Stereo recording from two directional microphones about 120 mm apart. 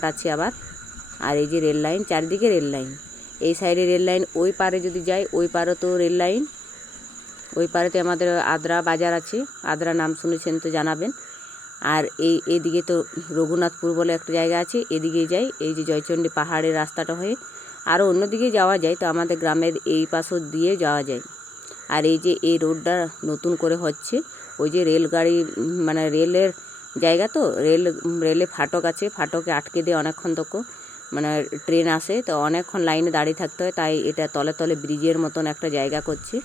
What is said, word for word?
আছে আবার। আর এই যে রেল লাইন, চারিদিকে রেল লাইন, এই সাইডে রেল লাইন, ওই পারে যদি যাই ওই পারে তো রেল লাইন, ওই পারেতে আমাদের আদ্রা বাজার আছে, আদ্রা নাম শুনেছেন তো জানাবেন। আর এই এদিকে তো রঘুনাথপুর বলে একটা জায়গা আছে, এদিকে যাই, এই যে জয়চণ্ডী পাহাড়ের রাস্তাটা হয়ে আরও অন্যদিকে যাওয়া যায়, তো আমাদের গ্রামের এই পাশও দিয়ে যাওয়া যায়। আর এই যে এই রোডটা নতুন করে হচ্ছে, ওই যে রেলগাড়ি মানে রেলের জায়গা তো, রেল রেলে ফাটক আছে, ফাটকে আটকে দিয়ে অনেকক্ষণ তক মানে ট্রেন আসে, তো অনেকক্ষণ লাইনে দাঁড়িয়ে থাকতে হয়, তাই এটা তলে তলে ব্রিজের মতন একটা জায়গা করছে।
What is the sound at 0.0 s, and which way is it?
Speech, 20° left (ahead or behind).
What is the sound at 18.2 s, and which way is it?
Speech, 15° left (ahead or behind).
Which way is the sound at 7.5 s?
15° left (ahead or behind).